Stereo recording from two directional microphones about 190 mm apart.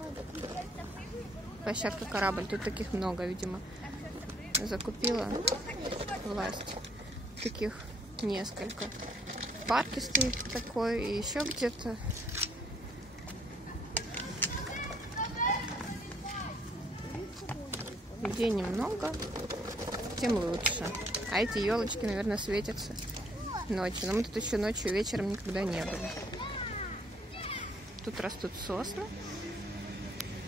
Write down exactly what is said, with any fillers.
Площадка «Корабль». Тут таких много, видимо, закупила власть. Таких несколько. В парке стоит такой, и еще где-то. Людей немного, тем лучше. А эти елочки, наверное, светятся ночью. Но мы тут еще ночью, вечером никогда не были. Тут растут сосны.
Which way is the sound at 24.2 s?
20° right (ahead or behind).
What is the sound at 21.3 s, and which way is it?
Speech, centre (ahead or behind).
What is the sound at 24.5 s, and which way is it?
Speech, 5° right (ahead or behind).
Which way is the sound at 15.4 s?
45° left (ahead or behind).